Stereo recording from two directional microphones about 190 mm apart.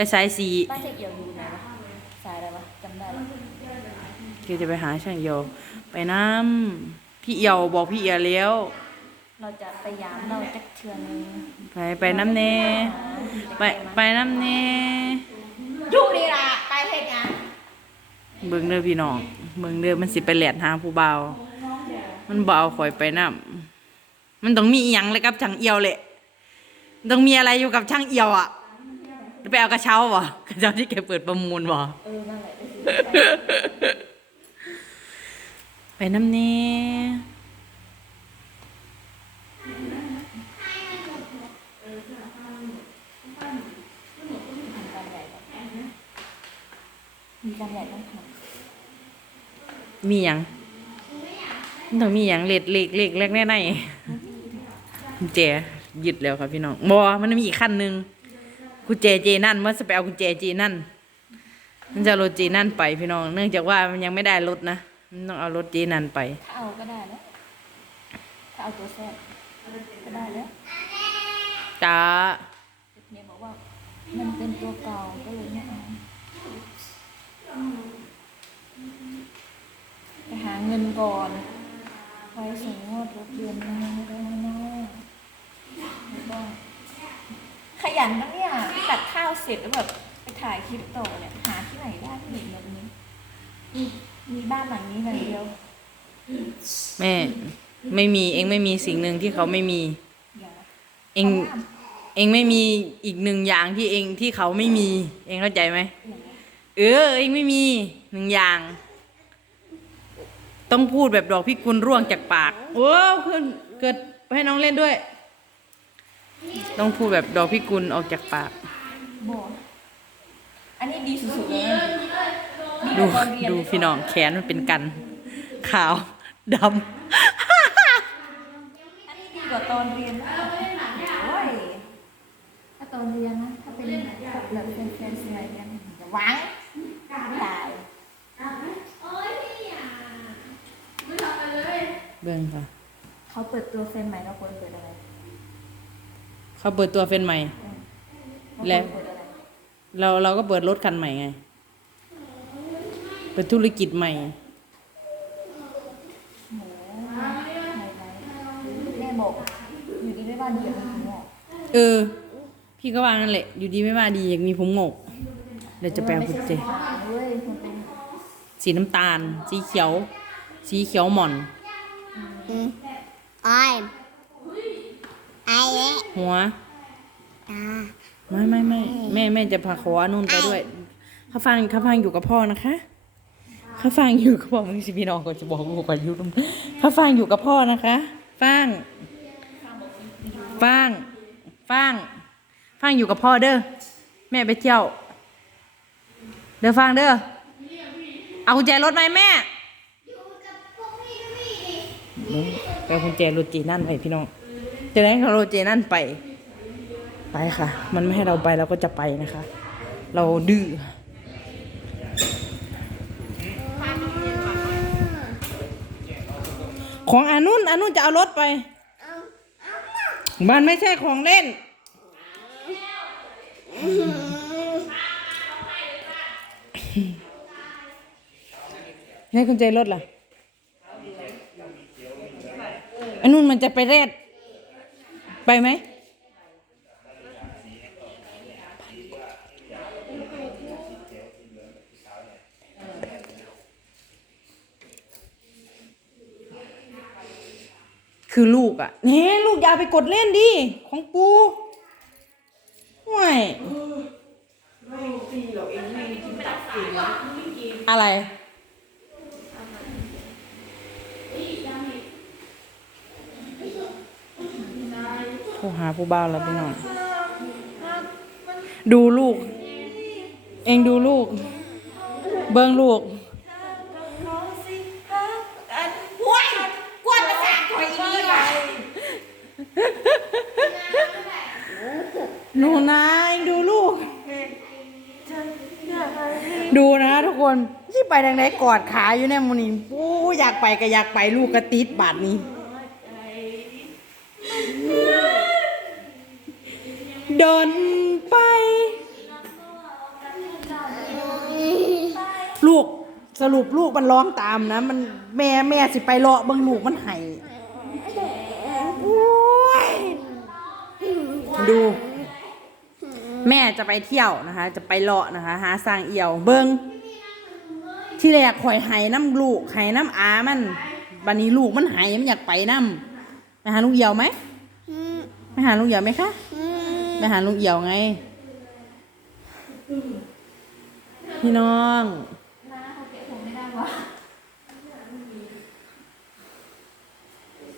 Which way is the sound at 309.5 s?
40° right (ahead or behind).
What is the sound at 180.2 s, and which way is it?
A woman's voice, 55° right (ahead or behind).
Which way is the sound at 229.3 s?
45° left (ahead or behind).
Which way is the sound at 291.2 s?
65° left (ahead or behind).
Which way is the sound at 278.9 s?
20° left (ahead or behind).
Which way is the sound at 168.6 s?
40° right (ahead or behind).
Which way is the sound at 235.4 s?
25° left (ahead or behind).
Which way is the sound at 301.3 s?
20° right (ahead or behind).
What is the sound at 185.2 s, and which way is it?
A woman's voice, 30° left (ahead or behind).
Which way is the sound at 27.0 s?
5° left (ahead or behind).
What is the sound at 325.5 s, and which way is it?
A woman's voice, 15° right (ahead or behind).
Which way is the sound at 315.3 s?
15° right (ahead or behind).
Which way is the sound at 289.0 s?
20° left (ahead or behind).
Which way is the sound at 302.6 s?
45° right (ahead or behind).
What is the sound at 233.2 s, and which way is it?
A man's voice, 25° left (ahead or behind).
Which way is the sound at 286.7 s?
45° left (ahead or behind).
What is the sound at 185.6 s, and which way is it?
A woman's voice, 20° left (ahead or behind).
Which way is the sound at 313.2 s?
15° right (ahead or behind).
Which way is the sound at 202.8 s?
40° left (ahead or behind).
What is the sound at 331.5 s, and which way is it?
A woman's voice, 25° right (ahead or behind).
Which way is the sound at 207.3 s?
20° left (ahead or behind).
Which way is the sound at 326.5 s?
60° right (ahead or behind).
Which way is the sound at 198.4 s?
15° left (ahead or behind).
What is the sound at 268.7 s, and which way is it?
Speech, 5° left (ahead or behind).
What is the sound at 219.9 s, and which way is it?
Speech, 35° left (ahead or behind).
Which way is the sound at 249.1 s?
35° left (ahead or behind).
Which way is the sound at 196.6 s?
15° left (ahead or behind).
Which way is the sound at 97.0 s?
Centre (ahead or behind).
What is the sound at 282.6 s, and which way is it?
A woman's voice, 25° left (ahead or behind).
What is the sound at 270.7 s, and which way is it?
A woman's voice, 30° left (ahead or behind).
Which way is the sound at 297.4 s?
30° left (ahead or behind).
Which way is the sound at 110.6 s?
15° right (ahead or behind).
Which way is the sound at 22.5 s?
Centre (ahead or behind).